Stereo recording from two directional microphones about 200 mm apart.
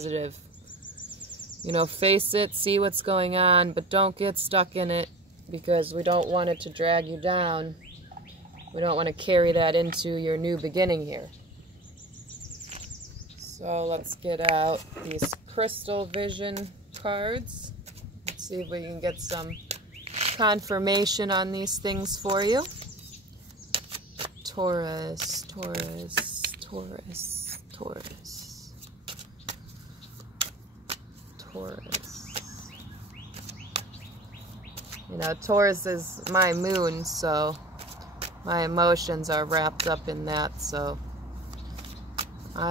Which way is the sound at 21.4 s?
20° right (ahead or behind).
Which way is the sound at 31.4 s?
20° right (ahead or behind).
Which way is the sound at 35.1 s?
15° right (ahead or behind).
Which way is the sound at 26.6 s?
25° right (ahead or behind).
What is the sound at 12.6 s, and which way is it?
Bird, 30° right (ahead or behind).